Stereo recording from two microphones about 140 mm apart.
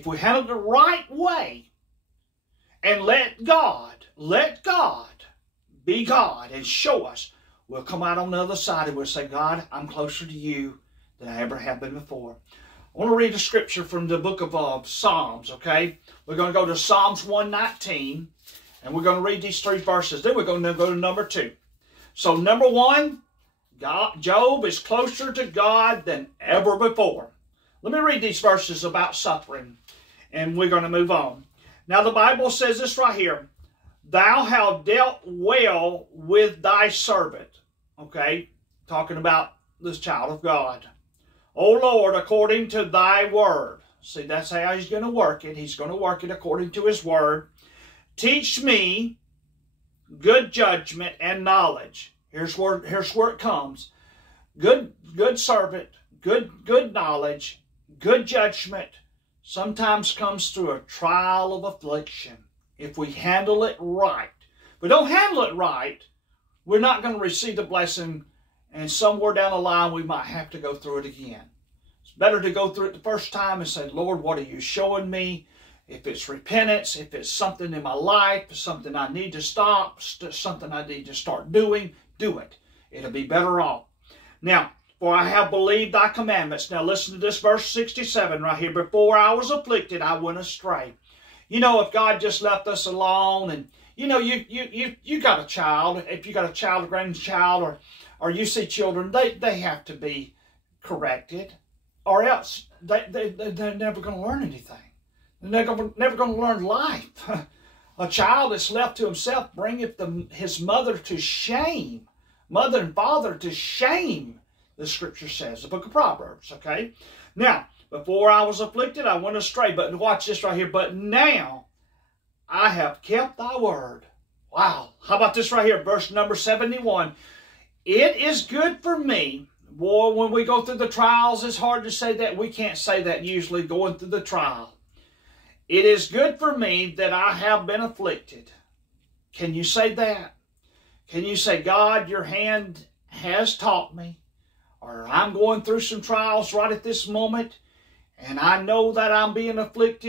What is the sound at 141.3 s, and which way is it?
Speech, 35° left (ahead or behind).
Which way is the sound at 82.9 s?
40° left (ahead or behind).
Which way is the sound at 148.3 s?
40° left (ahead or behind).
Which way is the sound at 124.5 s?
40° left (ahead or behind).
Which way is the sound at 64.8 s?
35° left (ahead or behind).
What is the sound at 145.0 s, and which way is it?
Speech, 35° left (ahead or behind).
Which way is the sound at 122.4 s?
40° left (ahead or behind).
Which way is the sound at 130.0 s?
40° left (ahead or behind).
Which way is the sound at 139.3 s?
35° left (ahead or behind).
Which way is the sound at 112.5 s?
35° left (ahead or behind).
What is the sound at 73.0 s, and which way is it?
Speech, 35° left (ahead or behind).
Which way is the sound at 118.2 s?
40° left (ahead or behind).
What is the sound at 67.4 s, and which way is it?
Speech, 40° left (ahead or behind).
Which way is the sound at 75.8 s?
35° left (ahead or behind).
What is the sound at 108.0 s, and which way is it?
Speech, 40° left (ahead or behind).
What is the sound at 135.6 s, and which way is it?
Speech, 35° left (ahead or behind).